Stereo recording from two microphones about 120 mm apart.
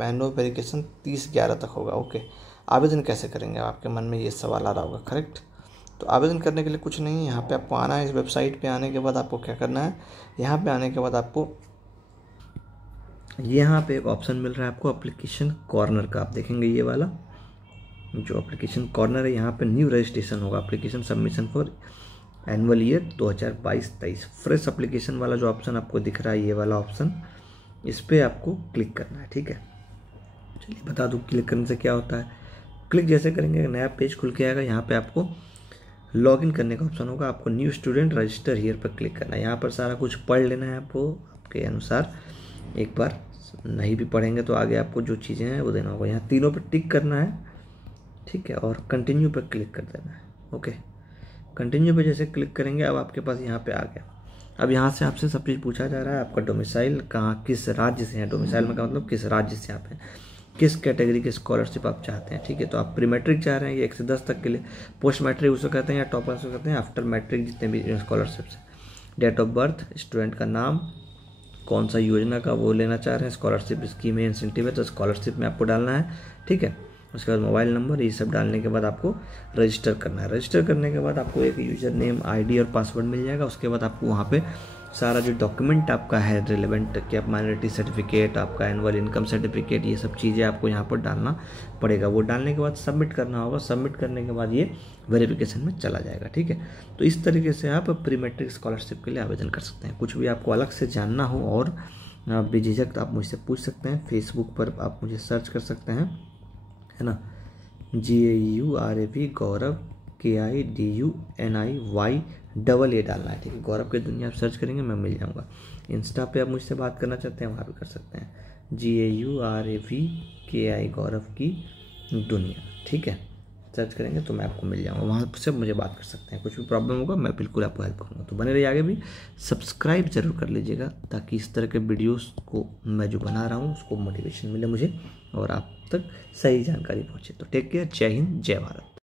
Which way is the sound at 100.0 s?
15° left (ahead or behind).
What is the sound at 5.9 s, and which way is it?
Speech, 20° right (ahead or behind).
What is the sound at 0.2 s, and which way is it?
Speech, 25° right (ahead or behind).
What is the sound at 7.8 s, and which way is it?
Speech, 20° right (ahead or behind).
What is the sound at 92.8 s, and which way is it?
Speech, 10° left (ahead or behind).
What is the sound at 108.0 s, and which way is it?
Speech, 20° left (ahead or behind).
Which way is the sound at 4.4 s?
Centre (ahead or behind).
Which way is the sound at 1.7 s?
Centre (ahead or behind).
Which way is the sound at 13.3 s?
15° left (ahead or behind).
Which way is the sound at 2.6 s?
25° right (ahead or behind).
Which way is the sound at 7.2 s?
Centre (ahead or behind).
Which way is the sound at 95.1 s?
Centre (ahead or behind).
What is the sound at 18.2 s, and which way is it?
Speech, 15° left (ahead or behind).